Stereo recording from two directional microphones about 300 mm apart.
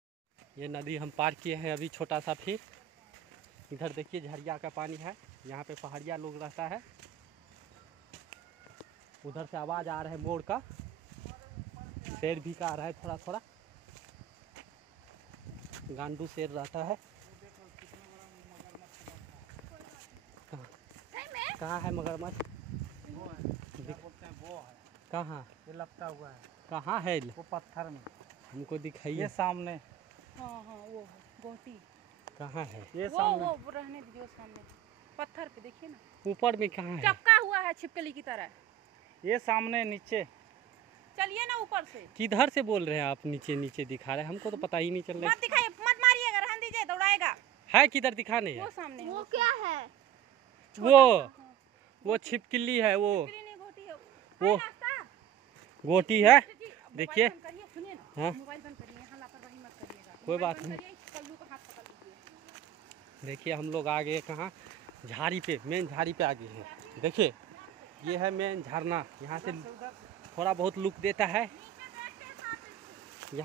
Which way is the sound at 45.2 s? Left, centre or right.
Centre.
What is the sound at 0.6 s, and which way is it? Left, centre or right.
Speech, centre.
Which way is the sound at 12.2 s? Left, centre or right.
Centre.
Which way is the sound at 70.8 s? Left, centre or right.
Centre.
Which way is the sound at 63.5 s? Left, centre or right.
Centre.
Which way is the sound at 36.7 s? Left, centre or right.
Centre.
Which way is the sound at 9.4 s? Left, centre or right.
Centre.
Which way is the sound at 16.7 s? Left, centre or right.
Right.